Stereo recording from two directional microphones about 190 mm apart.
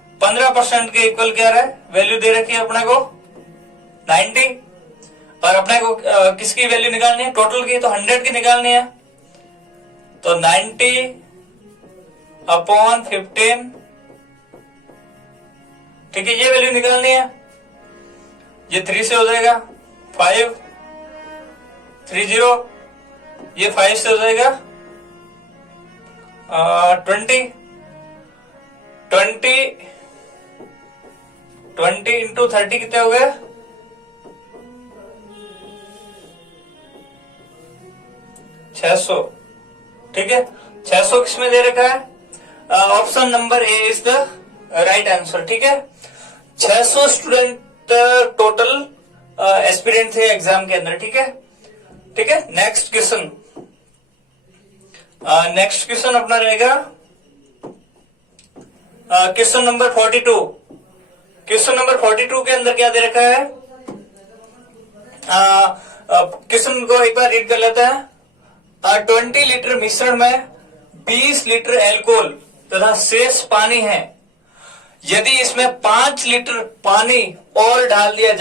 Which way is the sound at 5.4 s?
5° right (ahead or behind).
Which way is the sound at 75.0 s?
Centre (ahead or behind).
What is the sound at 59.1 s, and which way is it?
Speech, 15° right (ahead or behind).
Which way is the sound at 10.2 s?
Centre (ahead or behind).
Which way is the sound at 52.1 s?
15° right (ahead or behind).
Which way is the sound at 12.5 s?
Centre (ahead or behind).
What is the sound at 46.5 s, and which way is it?
Speech, 25° right (ahead or behind).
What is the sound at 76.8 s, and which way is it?
Speech, 15° right (ahead or behind).